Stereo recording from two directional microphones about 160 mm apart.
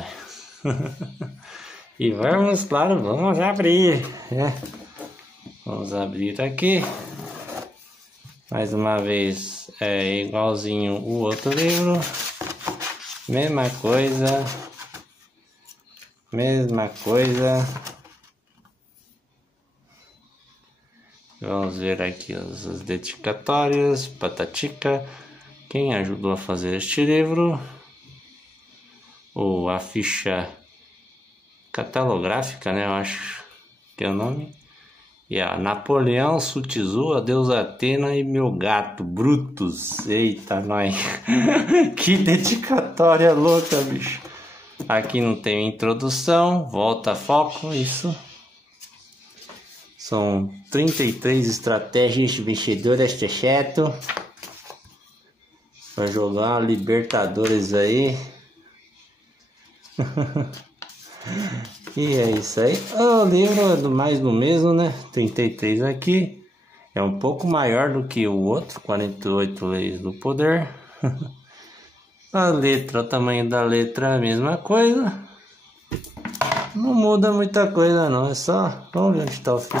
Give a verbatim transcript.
E vamos, claro, vamos abrir, né? Vamos abrir aqui. Mais uma vez, é igualzinho o outro livro. Mesma coisa. Mesma coisa. Vamos ver aqui os dedicatórios. Patatica. Quem ajudou a fazer este livro? Ou a ficha catalográfica, né? Eu acho que é o nome. E a Napoleão, Sutizu, a deusa Atena e meu gato, Brutus. Eita, nós. Que dedicatória louca, bicho. Aqui não tem introdução, volta a foco, isso. São trinta e três estratégias vencedoras, tá certo? Pra jogar uma Libertadores aí. E é isso aí. O livro é do mais do mesmo, né? trinta e três aqui. É um pouco maior do que o outro, quarenta e oito Leis do Poder. A letra, o tamanho da letra é a mesma coisa. Não muda muita coisa não, é só... Vamos ver onde está o fim.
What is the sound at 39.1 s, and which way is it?
Speech, 15° right (ahead or behind).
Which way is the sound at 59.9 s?
25° right (ahead or behind).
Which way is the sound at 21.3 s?
5° right (ahead or behind).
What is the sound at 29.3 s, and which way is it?
Speech, 5° right (ahead or behind).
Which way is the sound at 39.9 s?
15° right (ahead or behind).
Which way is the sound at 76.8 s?
20° right (ahead or behind).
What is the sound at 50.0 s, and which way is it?
Speech, 25° right (ahead or behind).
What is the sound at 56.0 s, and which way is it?
Speech, 25° right (ahead or behind).